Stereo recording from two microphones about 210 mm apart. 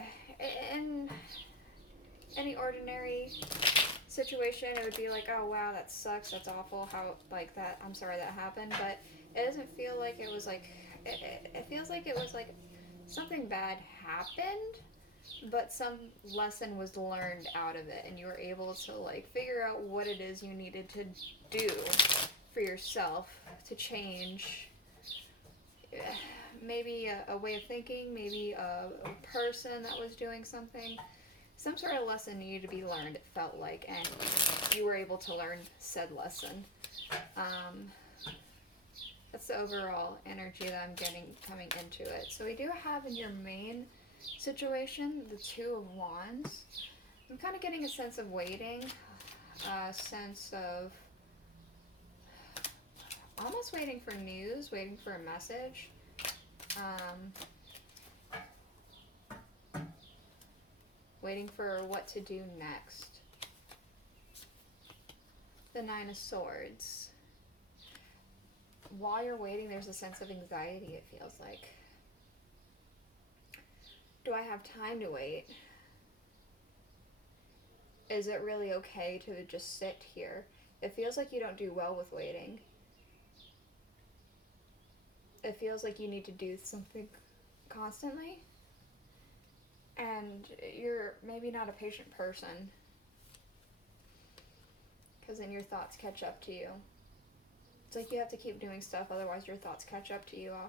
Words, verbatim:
in any ordinary situation, it would be like, oh wow, that sucks, that's awful, how, like, that, I'm sorry that happened, but it doesn't feel like it was like, it, it, it feels like it was like something bad happened, but some lesson was learned out of it, and you were able to, like, figure out what it is you needed to do for yourself to change maybe a, a way of thinking, maybe a, a person that was doing something. Some sort of lesson needed to be learned, it felt like, and you were able to learn said lesson. Um, that's the overall energy that I'm getting coming into it. So we do have in your main situation the Two of Wands. I'm kind of getting a sense of waiting, a sense of almost waiting for news, waiting for a message. Um, waiting for what to do next. The Nine of Swords. While you're waiting, there's a sense of anxiety, it feels like. Do I have time to wait? Is it really okay to just sit here? It feels like you don't do well with waiting. It feels like you need to do something constantly. And you're maybe not a patient person, because then your thoughts catch up to you. It's like you have to keep doing stuff, otherwise your thoughts catch up to you.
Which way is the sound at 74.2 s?
45° left (ahead or behind).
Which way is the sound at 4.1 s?
50° left (ahead or behind).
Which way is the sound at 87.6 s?
45° left (ahead or behind).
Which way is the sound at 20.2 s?
50° left (ahead or behind).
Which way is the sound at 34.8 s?
50° left (ahead or behind).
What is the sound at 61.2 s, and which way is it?
A woman's voice, 45° left (ahead or behind).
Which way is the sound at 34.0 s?
25° left (ahead or behind).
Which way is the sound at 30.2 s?
45° left (ahead or behind).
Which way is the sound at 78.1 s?
45° left (ahead or behind).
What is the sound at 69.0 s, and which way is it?
A woman's voice, 45° left (ahead or behind).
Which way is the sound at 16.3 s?
45° left (ahead or behind).